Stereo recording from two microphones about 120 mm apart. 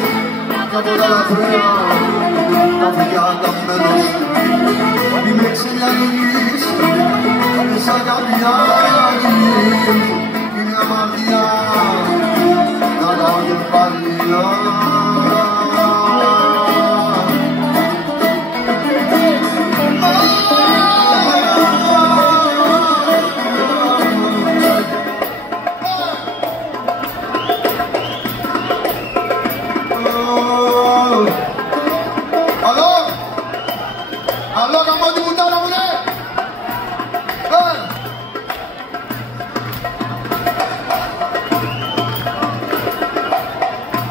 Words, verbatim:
Capo dalla frena, la figata di menos, mi mexi gli anis, mi sa cambiare, mi ne amardia, la noia in paglia.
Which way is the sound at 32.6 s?
20° left (ahead or behind).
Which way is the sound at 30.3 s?
25° left (ahead or behind).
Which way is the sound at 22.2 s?
20° left (ahead or behind).